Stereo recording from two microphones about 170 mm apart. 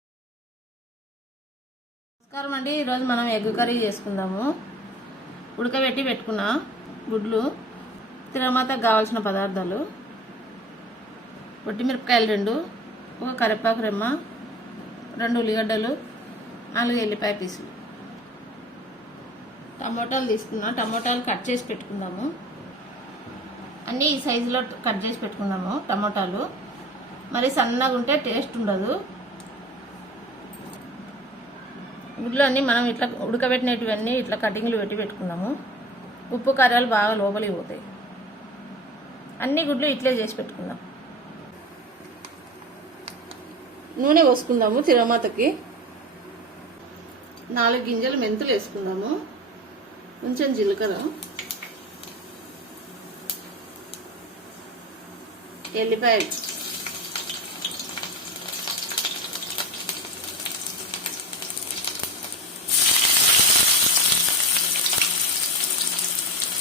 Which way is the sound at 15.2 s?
20° left (ahead or behind).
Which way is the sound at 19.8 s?
45° left (ahead or behind).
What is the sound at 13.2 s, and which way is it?
A woman's voice, 10° left (ahead or behind).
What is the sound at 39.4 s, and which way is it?
A woman's voice, 10° left (ahead or behind).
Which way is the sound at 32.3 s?
10° left (ahead or behind).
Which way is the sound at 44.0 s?
55° right (ahead or behind).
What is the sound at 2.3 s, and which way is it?
A woman's voice, 15° left (ahead or behind).